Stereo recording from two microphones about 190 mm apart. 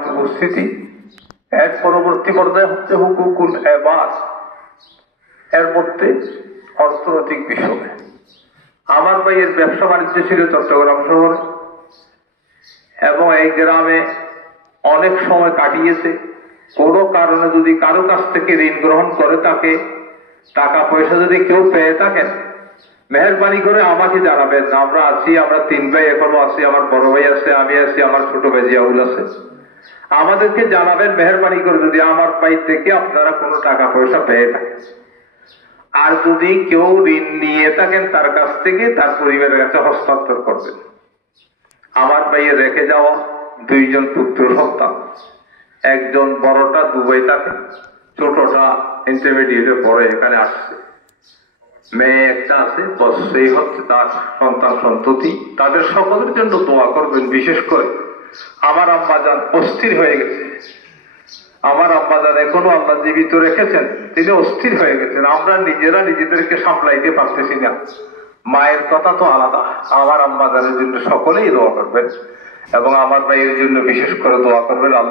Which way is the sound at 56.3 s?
60° right (ahead or behind).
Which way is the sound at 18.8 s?
65° right (ahead or behind).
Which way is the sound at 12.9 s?
70° right (ahead or behind).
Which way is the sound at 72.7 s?
55° right (ahead or behind).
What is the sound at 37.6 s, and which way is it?
A man's voice, 70° right (ahead or behind).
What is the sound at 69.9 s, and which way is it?
A man's voice, 55° right (ahead or behind).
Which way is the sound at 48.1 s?
60° right (ahead or behind).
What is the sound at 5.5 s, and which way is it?
A man's voice, 60° right (ahead or behind).